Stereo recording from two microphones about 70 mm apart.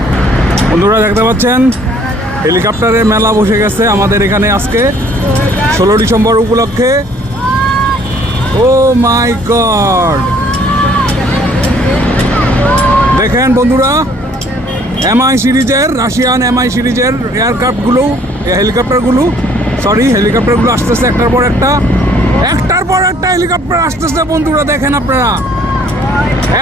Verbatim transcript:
বন্ধুরা দেখতে পাচ্ছেন হেলিকপ্টারে মেলা বসে গেছে আমাদের এখানে আজকে ষোলো ডিসেম্বর উপলক্ষে। ও মাই গড, দেখেন বন্ধুরা এমআই সিরিজের রাশিয়ান এমআই সিরিজের এয়ারক্রাফটগুলো হেলিকপ্টারগুলো সরি হেলিকপ্টারগুলো আসতেছে একটার পর একটা একটার পর একটা হেলিকপ্টার আসতেছে বন্ধুরা, দেখেন আপনারা।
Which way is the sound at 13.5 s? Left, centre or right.
Right.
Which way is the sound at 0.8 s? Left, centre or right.
Right.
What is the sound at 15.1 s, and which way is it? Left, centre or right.
Speech, right.